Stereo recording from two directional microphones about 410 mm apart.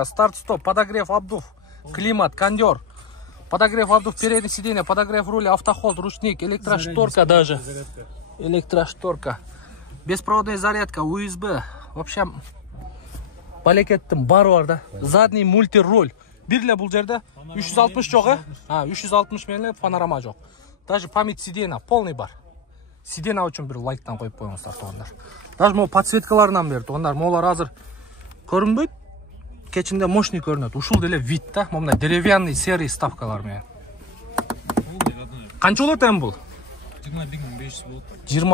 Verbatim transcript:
Старт-стоп, подогрев, обдув, климат, кондер, подогрев, обдув, переднее сиденье, подогрев руля, автохолд, ручник, электрошторка даже. Электрошторка. Беспроводная зарядка, ю эс би. В общем, палекеттің бар бар да. Задний мультироль. Бірлі бұл жерде үш жүз алпыс жоқ, а? үш жүз алпыс менің панорама жоқ. Даже память сидена полный бар. Сидена үшін бір лайктан қойып қойыңыздар тоғандар. Даже бұл подсветкаларынан бері тоғандар. Молар азыр көрінбейді. Кечінде мощный көрінеді. Ушыл деле вид та. Момдай деревянный серый ставкалар мен. Қанша олат әм бұл? жиырма бес мың бес жүз болды.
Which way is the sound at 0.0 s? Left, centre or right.
Centre.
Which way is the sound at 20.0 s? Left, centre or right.
Centre.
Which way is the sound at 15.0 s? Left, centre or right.
Left.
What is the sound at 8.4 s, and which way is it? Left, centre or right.
Speech, centre.